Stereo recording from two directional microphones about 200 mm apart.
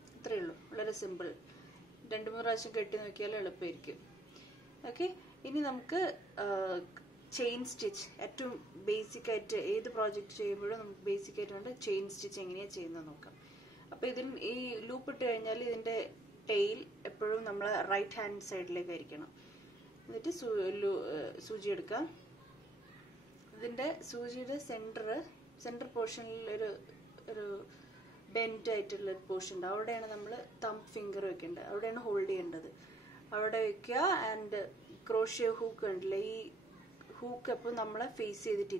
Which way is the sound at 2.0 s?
20° left (ahead or behind).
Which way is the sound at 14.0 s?
15° left (ahead or behind).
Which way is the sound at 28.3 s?
20° left (ahead or behind).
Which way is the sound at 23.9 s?
15° left (ahead or behind).